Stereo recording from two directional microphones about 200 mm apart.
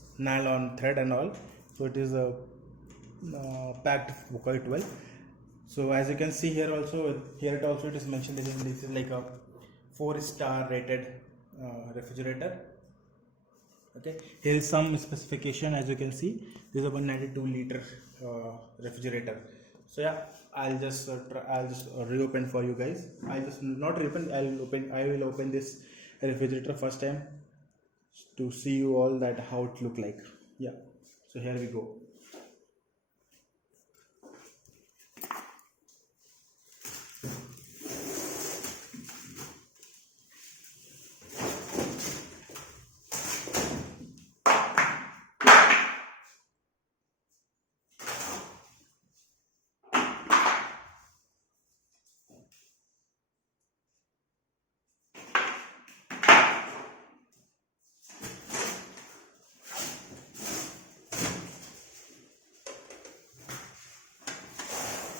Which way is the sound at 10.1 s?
35° right (ahead or behind).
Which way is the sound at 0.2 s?
40° right (ahead or behind).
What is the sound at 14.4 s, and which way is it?
A man's voice, 35° right (ahead or behind).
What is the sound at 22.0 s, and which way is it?
A man's voice, 50° right (ahead or behind).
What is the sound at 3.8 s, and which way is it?
A man's voice, 50° right (ahead or behind).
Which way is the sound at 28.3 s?
40° right (ahead or behind).